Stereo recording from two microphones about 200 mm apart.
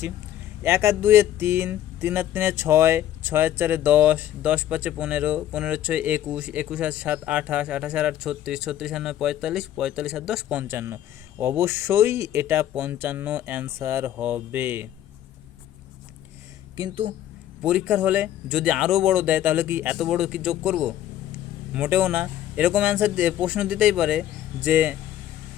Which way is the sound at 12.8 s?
10° right (ahead or behind).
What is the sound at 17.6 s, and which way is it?
Speech, 5° right (ahead or behind).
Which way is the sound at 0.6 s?
15° right (ahead or behind).